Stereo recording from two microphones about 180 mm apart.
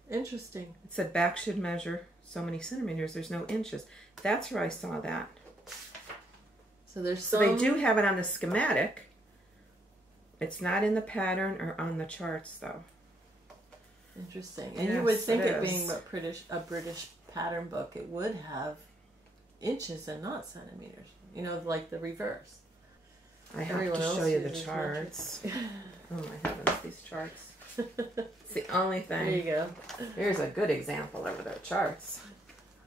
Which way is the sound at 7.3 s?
5° left (ahead or behind).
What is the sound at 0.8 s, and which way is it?
Speech, 5° left (ahead or behind).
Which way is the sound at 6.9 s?
15° right (ahead or behind).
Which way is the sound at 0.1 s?
15° right (ahead or behind).